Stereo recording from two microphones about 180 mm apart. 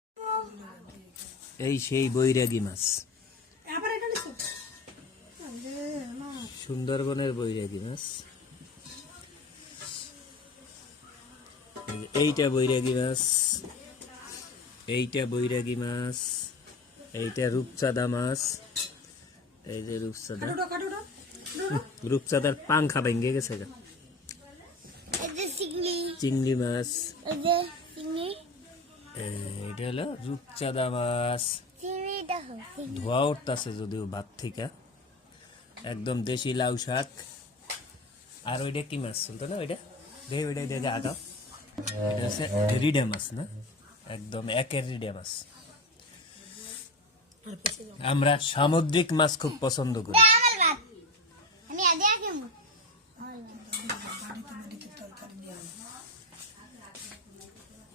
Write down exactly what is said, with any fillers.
এই সেই বৈরাগী মাছ, সুন্দরবনের বৈরাগী মাছ। এইটা বৈরাগী মাছ, এইটা বৈরাগী মাছ, এইটা রূপচাঁদা মাছ। এই যে রূপচাঁদা, রূপচাঁদার পাংখা ভেঙে গেছে। চিংড়ি মাছ, এটা হলো রূপচাঁদা মাছ। ধোয়া উঠতেছে যদিও ভাত থেকে, একদম দেশি লাউ শাক। আর ওইটা কি মাছ চলতো না, ওইটা দেখে ওইটা দেখে আগাও। এটা হচ্ছে রিডা মাছ না, একদম একের রিডা মাছ। আমরা সামুদ্রিক মাছ খুব পছন্দ করি।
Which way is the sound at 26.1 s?
20° left (ahead or behind).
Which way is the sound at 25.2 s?
35° right (ahead or behind).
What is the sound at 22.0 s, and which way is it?
Speech, 15° left (ahead or behind).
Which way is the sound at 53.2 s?
65° right (ahead or behind).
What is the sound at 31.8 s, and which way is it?
Child singing, 40° right (ahead or behind).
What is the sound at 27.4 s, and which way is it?
A child's voice, 30° right (ahead or behind).